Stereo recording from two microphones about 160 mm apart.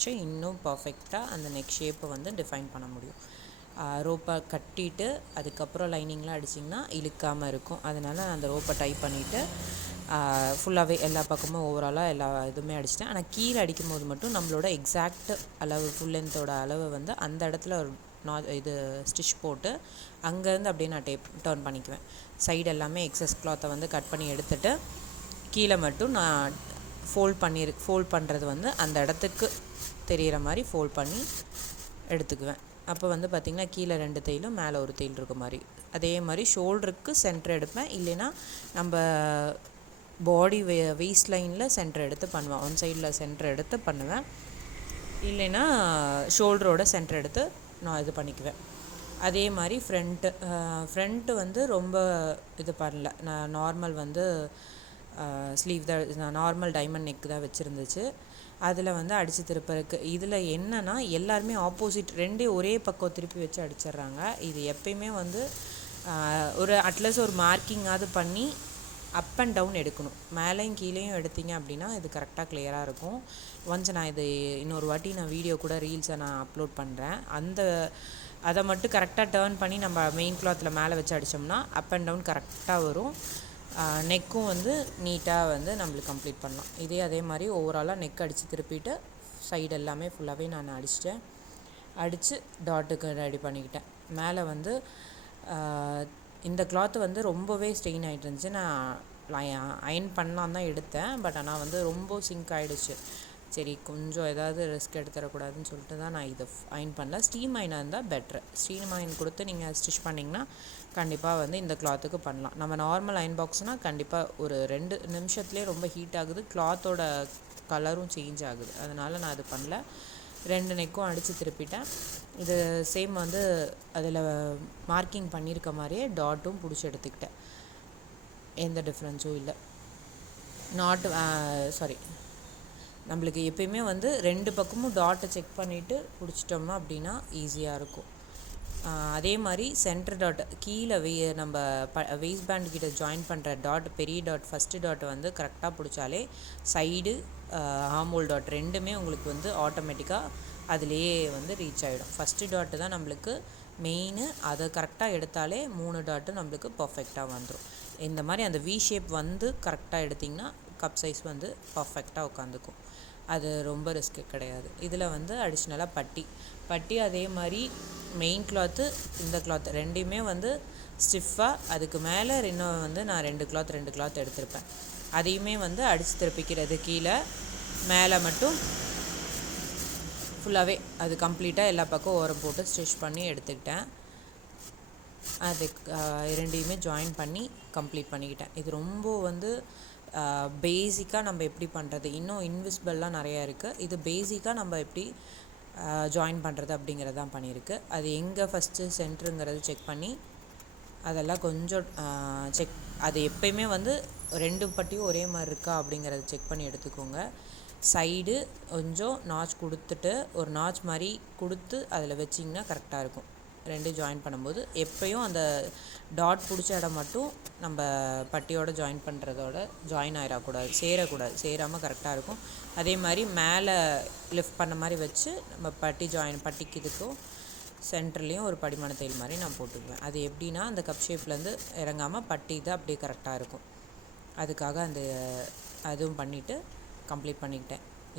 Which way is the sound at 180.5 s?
45° right (ahead or behind).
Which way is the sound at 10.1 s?
45° right (ahead or behind).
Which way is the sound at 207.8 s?
40° right (ahead or behind).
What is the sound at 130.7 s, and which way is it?
Speech, 40° right (ahead or behind).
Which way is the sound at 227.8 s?
35° right (ahead or behind).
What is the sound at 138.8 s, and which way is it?
Speech, 35° right (ahead or behind).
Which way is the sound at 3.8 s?
40° right (ahead or behind).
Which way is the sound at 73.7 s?
45° right (ahead or behind).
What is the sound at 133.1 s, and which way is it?
Speech, 40° right (ahead or behind).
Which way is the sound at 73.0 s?
30° right (ahead or behind).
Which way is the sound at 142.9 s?
40° right (ahead or behind).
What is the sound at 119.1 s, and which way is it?
Speech, 40° right (ahead or behind).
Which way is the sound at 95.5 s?
35° right (ahead or behind).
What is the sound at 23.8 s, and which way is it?
Speech, 45° right (ahead or behind).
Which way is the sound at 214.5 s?
35° right (ahead or behind).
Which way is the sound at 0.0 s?
45° right (ahead or behind).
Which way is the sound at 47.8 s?
40° right (ahead or behind).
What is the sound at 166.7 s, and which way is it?
Speech, 40° right (ahead or behind).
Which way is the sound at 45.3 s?
50° right (ahead or behind).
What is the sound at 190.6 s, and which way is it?
A woman's voice, 45° right (ahead or behind).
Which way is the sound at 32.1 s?
50° right (ahead or behind).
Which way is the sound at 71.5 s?
45° right (ahead or behind).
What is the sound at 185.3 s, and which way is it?
Speech, 45° right (ahead or behind).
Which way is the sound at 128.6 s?
45° right (ahead or behind).